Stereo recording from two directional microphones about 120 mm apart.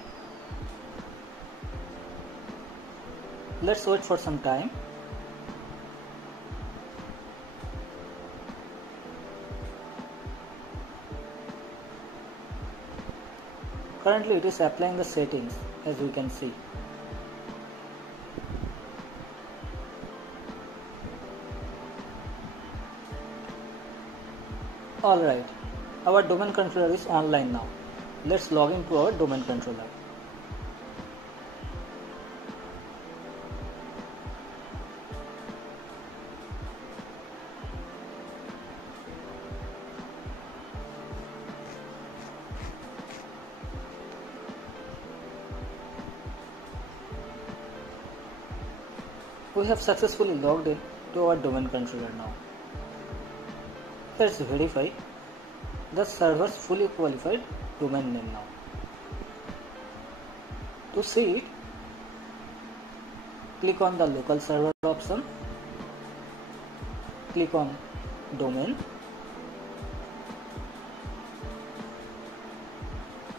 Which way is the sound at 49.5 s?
25° right (ahead or behind).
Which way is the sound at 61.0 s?
25° right (ahead or behind).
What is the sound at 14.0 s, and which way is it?
Speech, 25° right (ahead or behind).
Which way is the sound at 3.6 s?
25° right (ahead or behind).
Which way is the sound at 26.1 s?
25° right (ahead or behind).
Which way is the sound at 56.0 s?
25° right (ahead or behind).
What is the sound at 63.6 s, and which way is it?
Speech, 25° right (ahead or behind).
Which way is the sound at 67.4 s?
25° right (ahead or behind).